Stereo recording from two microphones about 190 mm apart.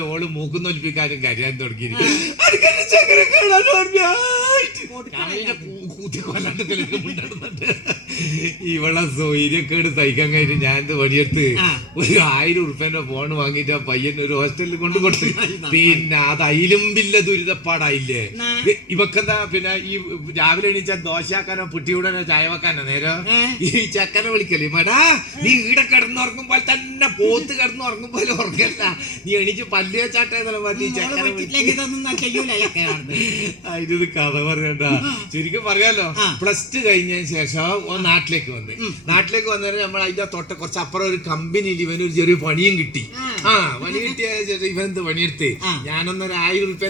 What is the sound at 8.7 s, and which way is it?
A man's voice, 30° left (ahead or behind).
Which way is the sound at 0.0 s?
25° left (ahead or behind).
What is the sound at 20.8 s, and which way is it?
A man's voice, 10° left (ahead or behind).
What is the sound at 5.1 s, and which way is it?
A man's voice, 20° left (ahead or behind).